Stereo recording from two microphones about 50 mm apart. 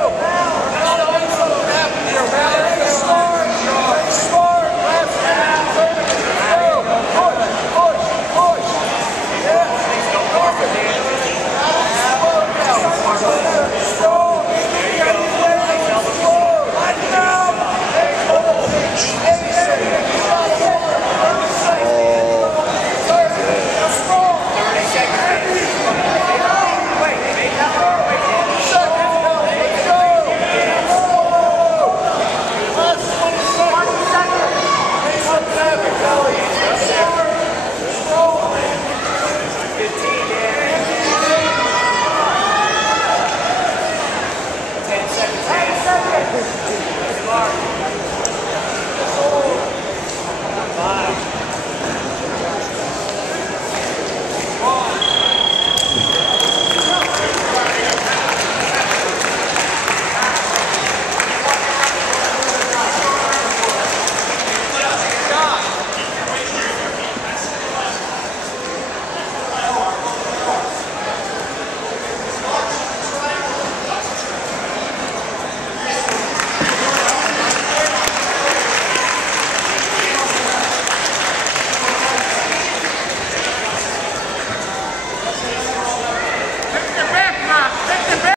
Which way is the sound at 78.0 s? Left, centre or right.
Right.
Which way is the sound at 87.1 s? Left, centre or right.
Left.